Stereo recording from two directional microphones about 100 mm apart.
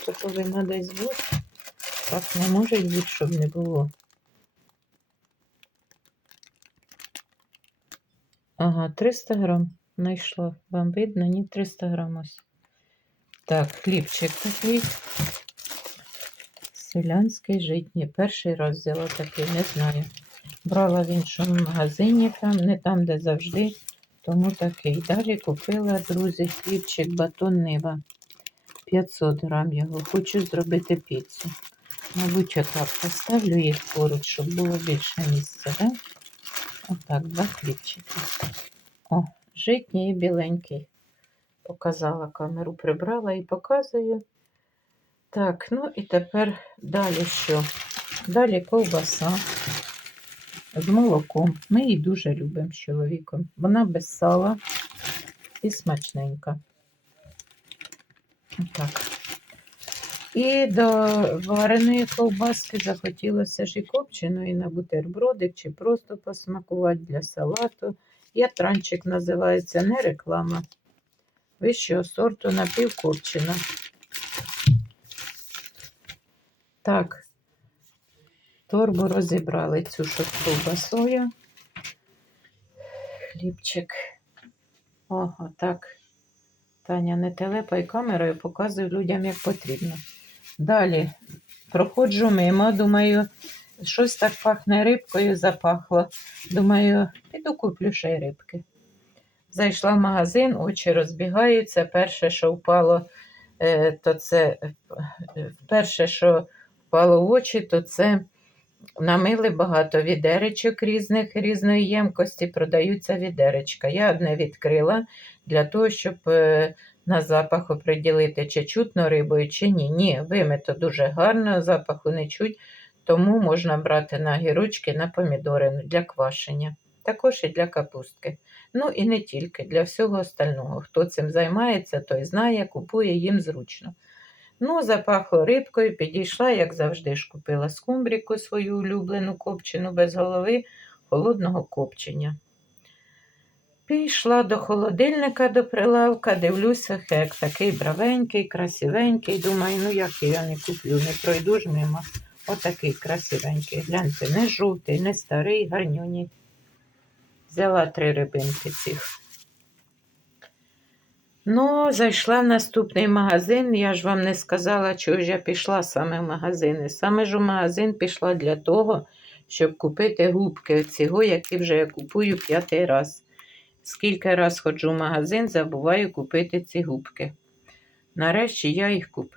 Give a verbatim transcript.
Це повинна десь бути. Так не може бути, щоб не було. Ага, триста грам знайшла. Вам видно? Ні, триста грам ось. Так, хлібчик такий. Селянський житній. Перший раз взяла такий, не знаю. Брала в іншому магазині, там, не там, де завжди. Тому такий. Далі купила, друзі, хлібчик батон Нива. п'ятсот грам його. Хочу зробити піцу. Мабуть, отак поставлю їх поруч, щоб було більше місця, да? Отак, два хлібчики. О, житній і біленький. Показала камеру, прибрала і показую. Так, ну і тепер далі що? Далі ковбаса з молоком. Ми її дуже любимо з чоловіком. Вона без сала і смачненька. Так. І до вареної ковбаски захотілося ж і копченої на бутербродик, чи просто посмакувати для салату. Ятранчик називається, не реклама. Вищого сорту, напівкопчена. Так, торбу розібрали цю, що з ковбасою. Хлібчик. Ого, так. Таня, не телепай камерою, показую людям, як потрібно. Далі проходжу мимо, думаю, щось так пахне рибкою, запахло. Думаю, піду куплю ще й рибки. Зайшла в магазин, очі розбігаються. Перше, що впало, то це, перше, що впало в очі, то це намили багато відеречок різних, різної ємкості, продаються відеречка. Я одне відкрила для того, щоб на запах оприділити, чи чутно рибою, чи ні. Ні, вимито дуже гарно, запаху не чуть, тому можна брати на огірочки, на помідори для квашення. Також і для капустки. Ну і не тільки, для всього остального. Хто цим займається, той знає, купує, їм зручно. Ну, запахло рибкою, підійшла, як завжди ж купила скумбрійку свою улюблену копчену без голови, холодного копчення. Пішла до холодильника, до прилавка, дивлюся, хек такий бравенький, красивенький. Думаю, ну як я не куплю, не пройду ж мимо. Отакий красивенький. Гляньте, не жовтий, не старий, гарнюній. Взяла три рибинки цих. Ну, зайшла в наступний магазин. Я ж вам не сказала, чого ж я пішла саме в магазини. Саме ж у магазин пішла для того, щоб купити губки цього, які вже я купую п'ятий раз. Скільки раз ходжу в магазин, забуваю купити ці губки. Нарешті я їх купила.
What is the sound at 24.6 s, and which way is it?
Speech, 25° left (ahead or behind).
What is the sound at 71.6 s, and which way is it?
Speech, 30° left (ahead or behind).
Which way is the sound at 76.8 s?
30° left (ahead or behind).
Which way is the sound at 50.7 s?
25° left (ahead or behind).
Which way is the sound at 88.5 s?
40° left (ahead or behind).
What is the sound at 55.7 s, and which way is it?
Speech, 25° left (ahead or behind).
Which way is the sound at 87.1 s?
10° left (ahead or behind).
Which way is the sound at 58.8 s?
25° left (ahead or behind).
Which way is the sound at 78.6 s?
40° left (ahead or behind).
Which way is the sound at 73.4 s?
20° left (ahead or behind).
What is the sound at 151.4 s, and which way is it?
Speech, 15° left (ahead or behind).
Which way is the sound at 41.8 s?
15° left (ahead or behind).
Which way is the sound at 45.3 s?
20° left (ahead or behind).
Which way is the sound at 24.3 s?
45° left (ahead or behind).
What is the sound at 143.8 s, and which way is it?
Speech, 15° left (ahead or behind).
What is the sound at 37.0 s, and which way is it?
Speech, 35° left (ahead or behind).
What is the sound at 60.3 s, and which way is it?
Speech, 20° left (ahead or behind).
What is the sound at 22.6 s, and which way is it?
Speech, 20° left (ahead or behind).